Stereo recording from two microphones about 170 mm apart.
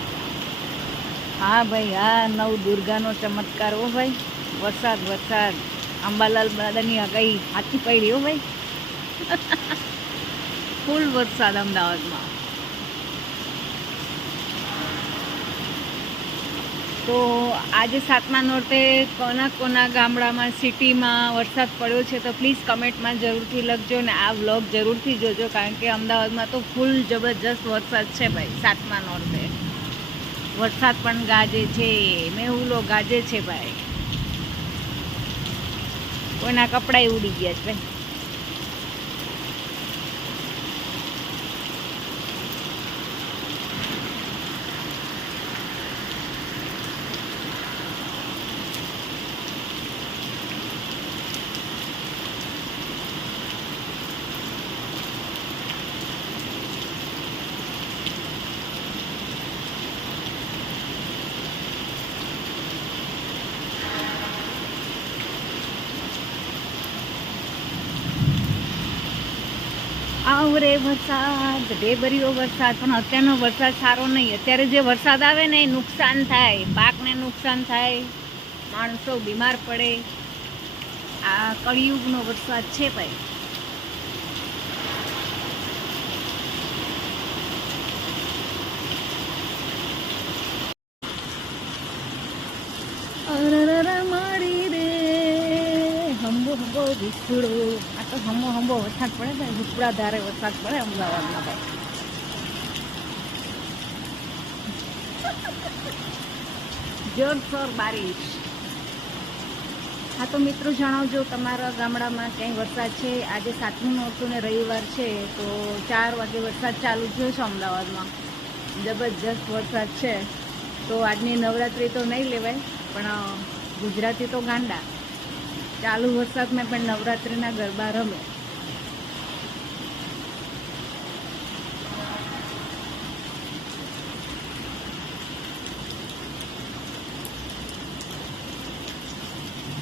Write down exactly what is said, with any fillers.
હા ભાઈ, હા નવ દુર્ગાનો ચમત્કાર. હો ભાઈ, વરસાદ વરસાદ અંબાલાલ દાદાની આગાહી સાચી પડી. હો ભાઈ, ફૂલ વરસાદ અમદાવાદમાં. તો આજે સાતમા નોરતે કોના કોના ગામડામાં સિટીમાં વરસાદ પડ્યો છે તો પ્લીઝ કમેન્ટમાં જરૂરથી લખજો ને આ વ્લોગ જરૂરથી જોજો, કારણ કે અમદાવાદમાં તો ફૂલ જબરજસ્ત વરસાદ છે ભાઈ. સાતમા નોરતે વરસાદ પણ ગાજે છે, મેહુલો ગાજે છે ભાઈ. કોઈના કપડાં ઉડી ગયા છે ભાઈ. આવરે વરસાદ, ઢેબરીઓ વરસાદ. પણ અત્યારનો વરસાદ સારો નહીં. અત્યારે જે વરસાદ આવે ને એ નુકસાન થાય, પાકને નુકસાન થાય, માણસો બીમાર પડે. આ કળિયુગનો વરસાદ છે ભાઈ. મારી રે હંબો હંબો વિસડો. આ તો હંબો હંબો વરસાદ પડે ભાઈ, ઝૂપડા ધારે વરસાદ પડે અમદાવાદમાં ભાઈ. જોરસોર બારિશ. હા તો મિત્રો જણાવજો તમારા ગામડામાં ક્યાંય વરસાદ છે. આજે સાતમું નોરતું ને રવિવાર છે તો ચાર વાગે વરસાદ ચાલુ થયો છે અમદાવાદમાં. જબરજસ્ત વરસાદ છે. તો આજની નવરાત્રિ તો નહીં લેવાય, પણ ગુજરાતી તો ગાંડા ચાલુ વરસાદમાં પણ નવરાત્રિના ગરબા રમે.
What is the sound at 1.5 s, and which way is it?
Speech, 5° left (ahead or behind).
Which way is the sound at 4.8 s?
5° left (ahead or behind).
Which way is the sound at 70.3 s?
5° left (ahead or behind).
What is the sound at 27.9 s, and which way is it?
Speech, centre (ahead or behind).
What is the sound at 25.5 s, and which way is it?
Speech, centre (ahead or behind).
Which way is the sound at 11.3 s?
15° right (ahead or behind).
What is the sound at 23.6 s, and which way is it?
Speech, 5° right (ahead or behind).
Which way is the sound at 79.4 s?
5° left (ahead or behind).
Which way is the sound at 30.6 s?
15° right (ahead or behind).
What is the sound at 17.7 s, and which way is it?
Speech, 5° left (ahead or behind).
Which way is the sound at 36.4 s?
5° left (ahead or behind).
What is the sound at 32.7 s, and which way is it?
Speech, 5° right (ahead or behind).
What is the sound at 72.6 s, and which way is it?
Speech, centre (ahead or behind).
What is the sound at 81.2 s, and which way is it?
Speech, 10° right (ahead or behind).